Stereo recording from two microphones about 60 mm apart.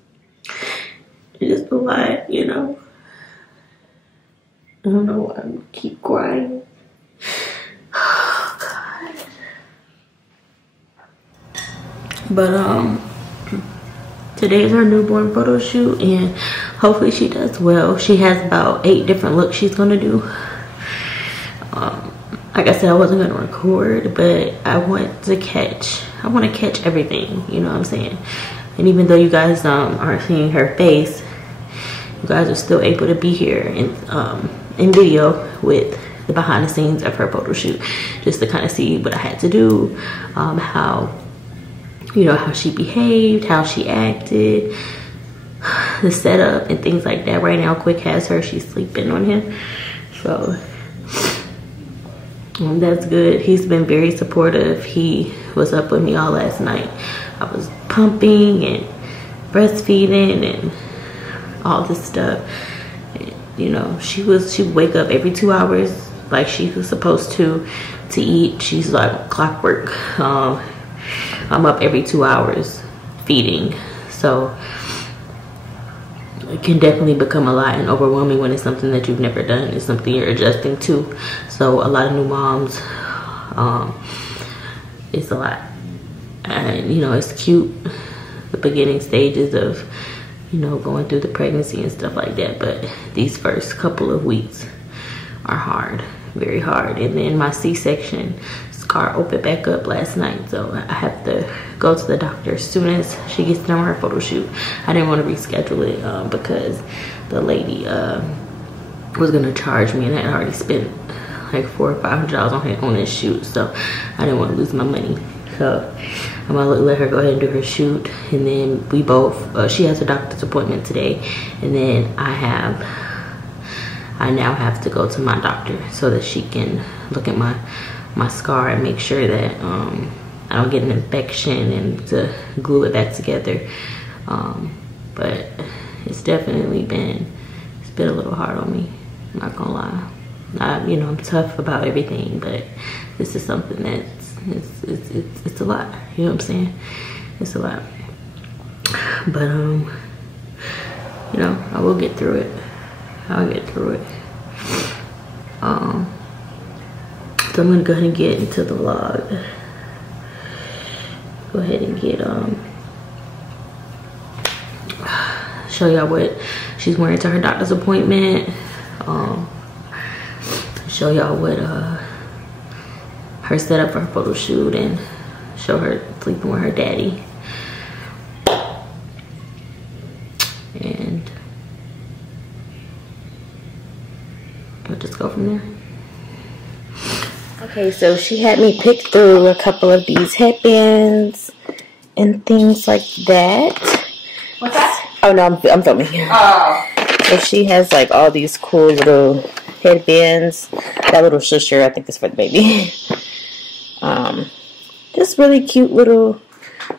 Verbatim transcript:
It's just a lot, you know. I don't know why I keep crying. Oh, God. But, um, today's her newborn photo shoot, and hopefully she does well. She has about eight different looks she's gonna do. Um, like I said, I wasn't gonna record, but I want to catch, I want to catch everything, you know what I'm saying? And even though you guys um, aren't seeing her face, you guys are still able to be here in, um, in video with the behind the scenes of her photo shoot, just to kind of see what I had to do, um, how, you know, how she behaved, how she acted, the setup and things like that. Right now, Quick has her, she's sleeping on him. So um, that's good. He's been very supportive. He was up with me all last night. I was pumping and breastfeeding and all this stuff. And, you know, she was, she would wake up every two hours like she was supposed to, to eat. She's like clockwork. Um, I'm up every two hours feeding. So it can definitely become a lot and overwhelming when it's something that you've never done. It's something you're adjusting to. So a lot of new moms, um, it's a lot. And, you know, it's cute, the beginning stages of, you know, going through the pregnancy and stuff like that. But these first couple of weeks are hard, very hard. And then my C-section scar opened back up last night. So I have to go to the doctor as soon as she gets done with her photo shoot. I didn't want to reschedule it um, because the lady uh, was going to charge me, and I had already spent like four or five hundred dollars on, her, on this shoot. So I didn't want to lose my money. So I'm gonna let her go ahead and do her shoot, and then we both, uh, she has a doctor's appointment today, and then I have, I now have to go to my doctor so that she can look at my, my scar and make sure that um, I don't get an infection and to glue it back together. Um, but it's definitely been, it's been a little hard on me, I'm not gonna lie. I, you know, I'm tough about everything, but this is something that's, It's, it's, it's, it's a lot, you know what I'm saying? It's a lot. But, um, you know, I will get through it. I'll get through it. Um, so I'm going to go ahead and get into the vlog. Go ahead and get, um, show y'all what she's wearing to her doctor's appointment. Um, show y'all what, uh, her setup for her photo shoot, and show her sleeping with her daddy. And we'll just go from there. Okay, so she had me pick through a couple of these headbands and things like that. What's that? Oh no, I'm, I'm filming. Oh. So she has like all these cool little headbands. That little shusher, I think, is for the baby. Um, just really cute little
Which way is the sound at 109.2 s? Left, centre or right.
Centre.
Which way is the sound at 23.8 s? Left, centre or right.
Centre.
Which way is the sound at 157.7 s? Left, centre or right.
Centre.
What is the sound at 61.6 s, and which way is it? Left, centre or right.
Speech, centre.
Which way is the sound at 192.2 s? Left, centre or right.
Left.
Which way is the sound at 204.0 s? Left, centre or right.
Left.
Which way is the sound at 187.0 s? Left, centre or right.
Centre.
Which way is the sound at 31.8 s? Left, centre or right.
Centre.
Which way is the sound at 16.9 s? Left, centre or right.
Centre.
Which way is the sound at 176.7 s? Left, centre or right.
Centre.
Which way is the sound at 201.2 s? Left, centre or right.
Left.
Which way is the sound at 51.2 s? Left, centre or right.
Centre.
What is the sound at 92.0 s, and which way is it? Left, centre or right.
Speech, centre.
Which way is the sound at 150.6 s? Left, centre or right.
Centre.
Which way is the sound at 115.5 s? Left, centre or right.
Centre.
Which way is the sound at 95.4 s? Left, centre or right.
Centre.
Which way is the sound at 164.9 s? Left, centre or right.
Centre.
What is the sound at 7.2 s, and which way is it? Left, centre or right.
Gasp, left.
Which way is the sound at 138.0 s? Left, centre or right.
Centre.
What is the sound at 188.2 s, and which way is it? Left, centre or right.
Speech, left.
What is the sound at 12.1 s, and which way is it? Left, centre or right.
Speech, centre.